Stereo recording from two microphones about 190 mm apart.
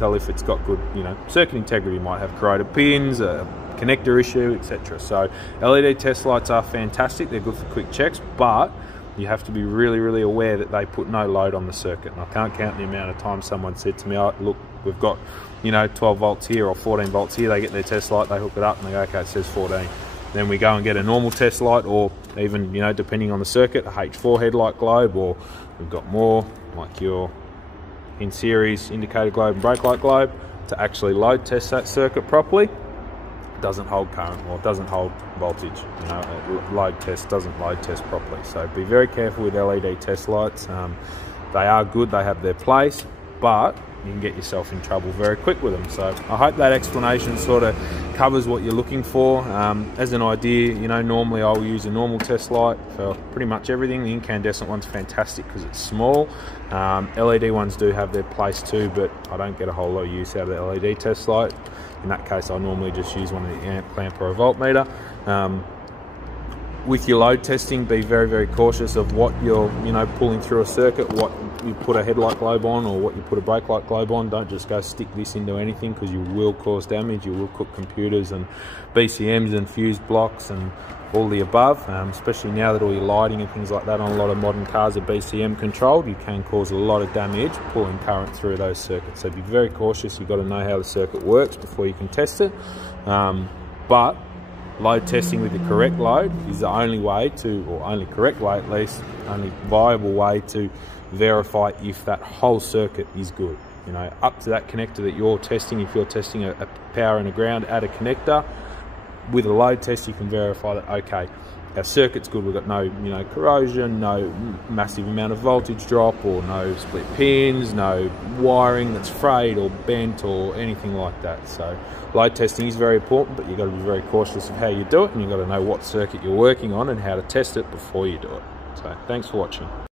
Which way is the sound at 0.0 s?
10° right (ahead or behind).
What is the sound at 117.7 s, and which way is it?
Speech, 5° right (ahead or behind).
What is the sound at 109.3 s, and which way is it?
Speech, 15° right (ahead or behind).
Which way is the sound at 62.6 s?
10° right (ahead or behind).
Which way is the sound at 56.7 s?
5° right (ahead or behind).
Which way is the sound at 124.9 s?
15° right (ahead or behind).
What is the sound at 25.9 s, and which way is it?
Speech, centre (ahead or behind).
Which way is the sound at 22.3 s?
5° right (ahead or behind).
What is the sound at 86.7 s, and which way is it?
Speech, 10° right (ahead or behind).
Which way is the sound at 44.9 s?
10° right (ahead or behind).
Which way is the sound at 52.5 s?
5° right (ahead or behind).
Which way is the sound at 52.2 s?
25° right (ahead or behind).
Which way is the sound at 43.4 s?
10° right (ahead or behind).